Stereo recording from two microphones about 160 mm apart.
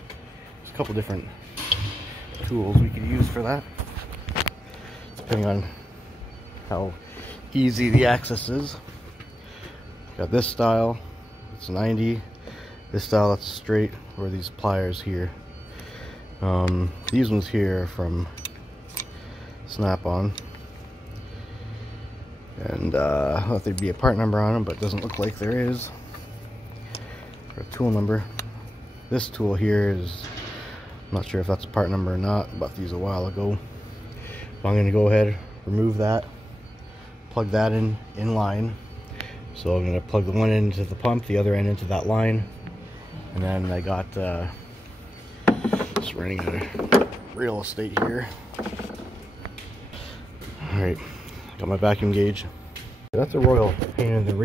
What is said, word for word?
There's a couple different tools we could use for that, depending on how easy the access is. Got this style, it's ninety. This style, that's straight, or these pliers here. Um, these ones here are from Snap-on. And uh, I thought there'd be a part number on them, but it doesn't look like there is. Or a tool number. This tool here is, I'm not sure if that's a part number or not. Bought these a while ago. So I'm going to go ahead, remove that, plug that in in line. So I'm going to plug the one end into the pump, the other end into that line. And then I got, uh, just running out of real estate here. Alright, got my vacuum gauge. That's a royal pain in the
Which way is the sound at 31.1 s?
5° left (ahead or behind).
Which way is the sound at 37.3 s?
5° right (ahead or behind).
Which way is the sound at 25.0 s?
15° left (ahead or behind).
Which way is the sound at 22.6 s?
5° left (ahead or behind).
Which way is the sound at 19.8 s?
Centre (ahead or behind).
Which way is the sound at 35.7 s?
15° right (ahead or behind).